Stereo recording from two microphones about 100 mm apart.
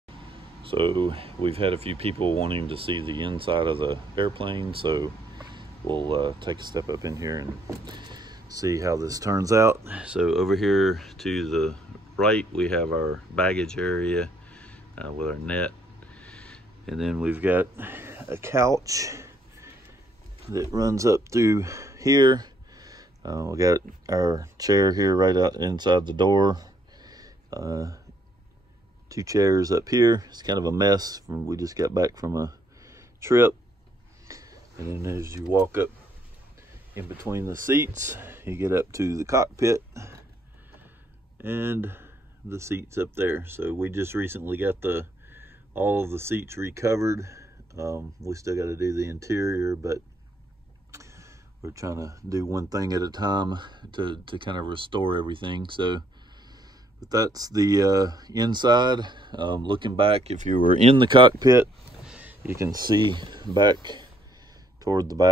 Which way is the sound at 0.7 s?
55° right (ahead or behind).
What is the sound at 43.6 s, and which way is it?
Speech, 25° right (ahead or behind).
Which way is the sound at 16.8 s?
Centre (ahead or behind).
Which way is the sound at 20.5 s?
35° right (ahead or behind).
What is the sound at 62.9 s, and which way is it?
Speech, 50° right (ahead or behind).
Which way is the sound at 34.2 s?
35° right (ahead or behind).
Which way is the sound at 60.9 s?
55° right (ahead or behind).